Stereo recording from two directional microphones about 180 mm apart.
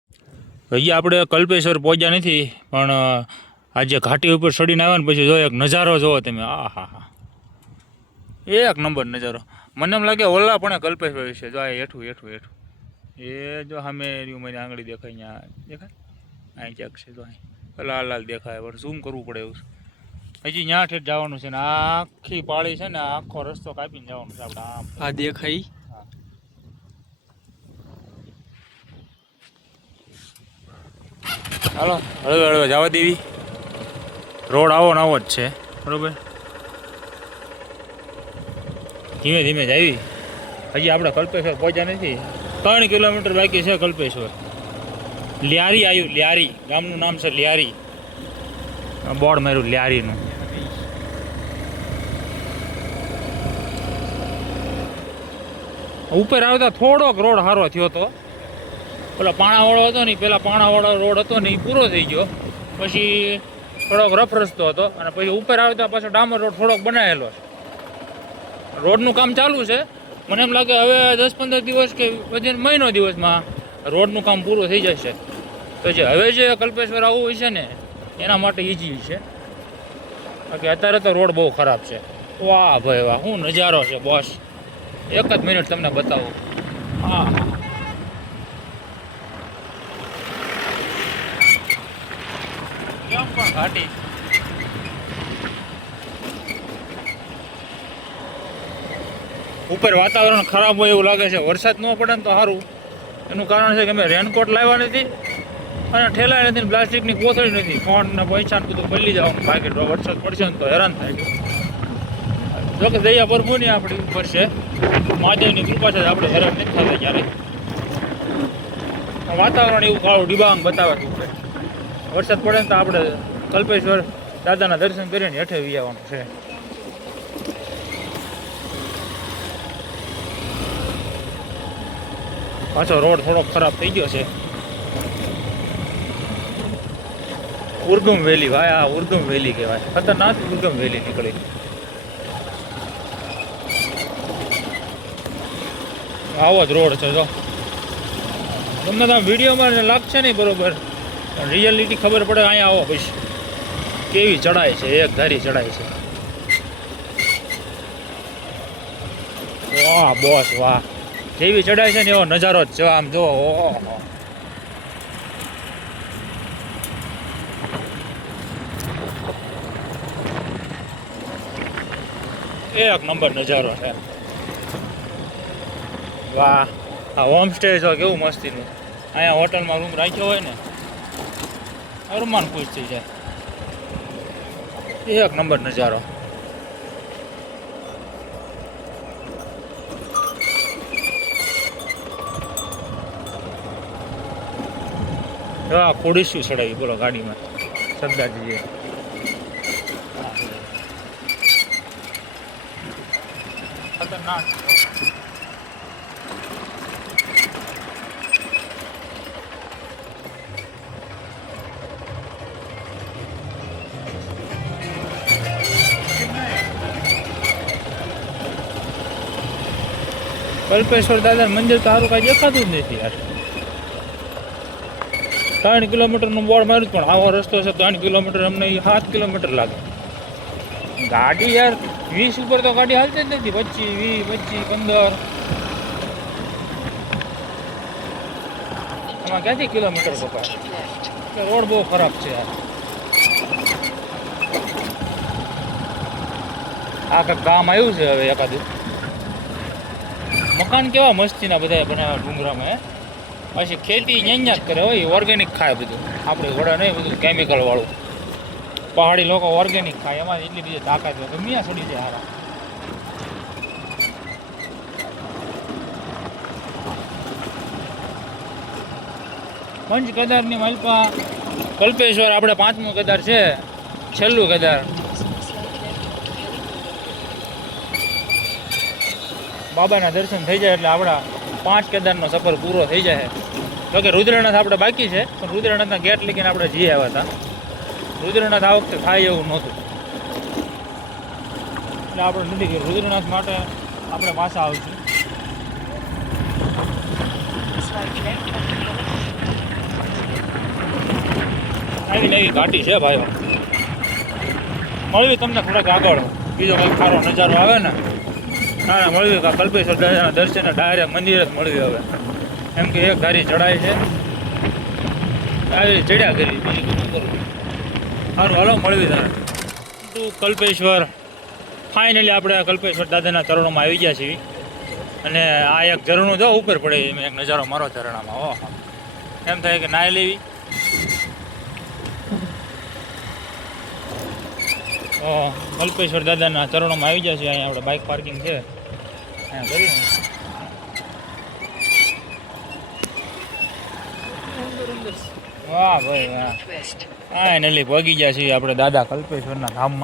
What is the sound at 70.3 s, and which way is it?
A man's voice, 50° right (ahead or behind).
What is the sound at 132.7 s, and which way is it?
Speech, 60° right (ahead or behind).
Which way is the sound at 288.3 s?
65° right (ahead or behind).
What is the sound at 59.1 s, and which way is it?
Speech, 55° right (ahead or behind).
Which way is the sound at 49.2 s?
60° right (ahead or behind).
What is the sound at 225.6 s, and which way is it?
Speech, 55° right (ahead or behind).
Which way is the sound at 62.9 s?
50° right (ahead or behind).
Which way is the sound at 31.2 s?
Centre (ahead or behind).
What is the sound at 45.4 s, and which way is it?
Speech, 50° right (ahead or behind).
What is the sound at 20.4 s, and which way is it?
Speech, 30° right (ahead or behind).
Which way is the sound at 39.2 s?
50° right (ahead or behind).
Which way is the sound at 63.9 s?
70° right (ahead or behind).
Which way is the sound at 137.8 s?
65° right (ahead or behind).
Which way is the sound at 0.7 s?
35° right (ahead or behind).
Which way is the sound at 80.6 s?
90° right.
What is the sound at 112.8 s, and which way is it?
Speech, 60° right (ahead or behind).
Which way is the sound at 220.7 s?
60° right (ahead or behind).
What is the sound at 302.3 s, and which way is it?
Speech, 45° right (ahead or behind).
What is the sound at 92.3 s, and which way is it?
Vehicle, centre (ahead or behind).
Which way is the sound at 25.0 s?
Centre (ahead or behind).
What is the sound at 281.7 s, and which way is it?
Speech, 65° right (ahead or behind).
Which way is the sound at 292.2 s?
50° right (ahead or behind).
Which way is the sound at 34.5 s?
25° right (ahead or behind).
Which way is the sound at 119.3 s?
60° right (ahead or behind).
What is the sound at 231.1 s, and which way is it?
Speech, 60° right (ahead or behind).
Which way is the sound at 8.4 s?
20° right (ahead or behind).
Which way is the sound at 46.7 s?
55° right (ahead or behind).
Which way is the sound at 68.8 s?
70° right (ahead or behind).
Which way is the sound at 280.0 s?
55° right (ahead or behind).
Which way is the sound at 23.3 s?
30° right (ahead or behind).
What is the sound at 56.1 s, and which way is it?
Speech, 60° right (ahead or behind).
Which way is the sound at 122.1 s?
65° right (ahead or behind).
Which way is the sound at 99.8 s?
60° right (ahead or behind).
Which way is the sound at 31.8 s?
25° right (ahead or behind).